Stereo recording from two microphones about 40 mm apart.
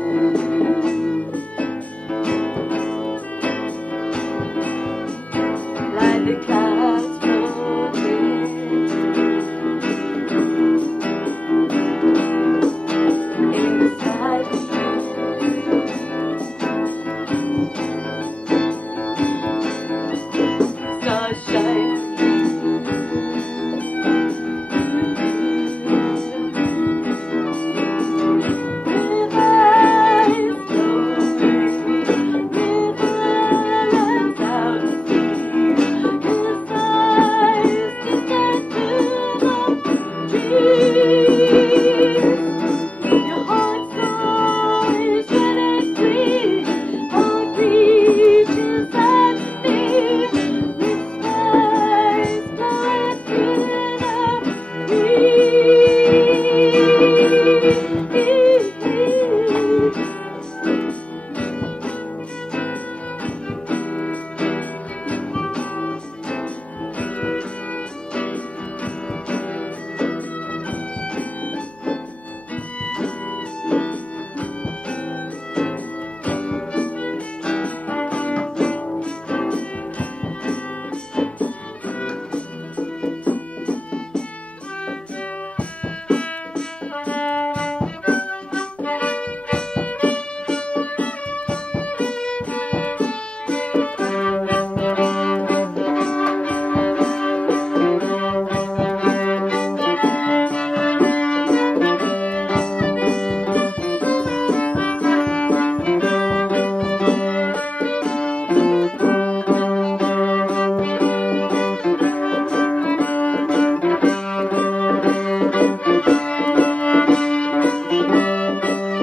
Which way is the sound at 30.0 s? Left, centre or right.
Left.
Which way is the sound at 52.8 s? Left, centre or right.
Left.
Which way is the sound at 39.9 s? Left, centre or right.
Left.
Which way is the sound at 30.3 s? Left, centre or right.
Left.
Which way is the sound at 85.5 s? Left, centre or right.
Left.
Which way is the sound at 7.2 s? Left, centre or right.
Left.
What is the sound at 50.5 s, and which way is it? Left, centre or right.
Music, left.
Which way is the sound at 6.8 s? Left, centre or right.
Left.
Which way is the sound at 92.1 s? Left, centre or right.
Left.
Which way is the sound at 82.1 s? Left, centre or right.
Left.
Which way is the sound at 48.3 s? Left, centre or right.
Left.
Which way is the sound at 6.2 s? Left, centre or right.
Left.